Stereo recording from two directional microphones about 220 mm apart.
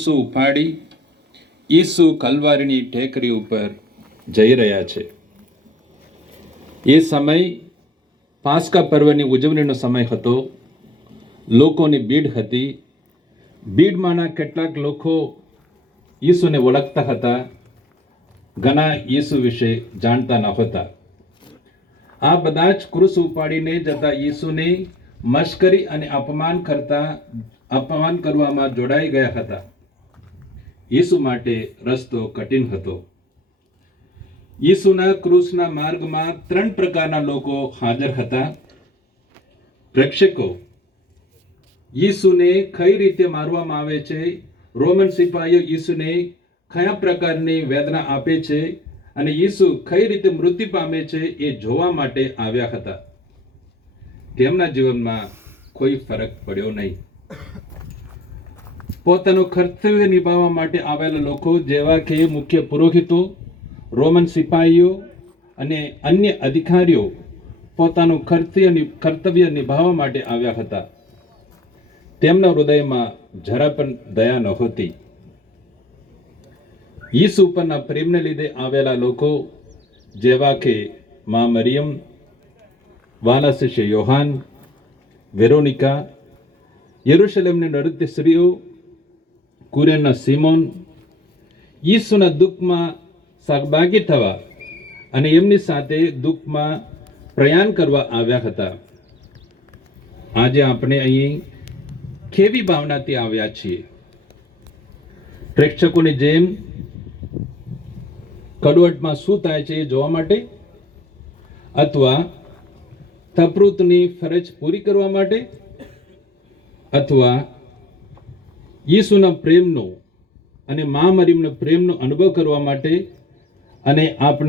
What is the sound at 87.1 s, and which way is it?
Speech, 40° left (ahead or behind).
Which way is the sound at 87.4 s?
30° left (ahead or behind).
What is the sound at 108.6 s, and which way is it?
Speech, 35° left (ahead or behind).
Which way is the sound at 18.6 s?
30° left (ahead or behind).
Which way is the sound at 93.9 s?
40° left (ahead or behind).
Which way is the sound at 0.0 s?
50° right (ahead or behind).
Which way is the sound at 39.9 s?
50° left (ahead or behind).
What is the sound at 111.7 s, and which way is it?
Speech, 35° left (ahead or behind).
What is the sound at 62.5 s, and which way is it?
Speech, 35° left (ahead or behind).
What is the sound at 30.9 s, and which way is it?
Speech, 45° left (ahead or behind).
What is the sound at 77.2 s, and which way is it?
Speech, 45° left (ahead or behind).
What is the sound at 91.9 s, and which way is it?
Speech, 45° left (ahead or behind).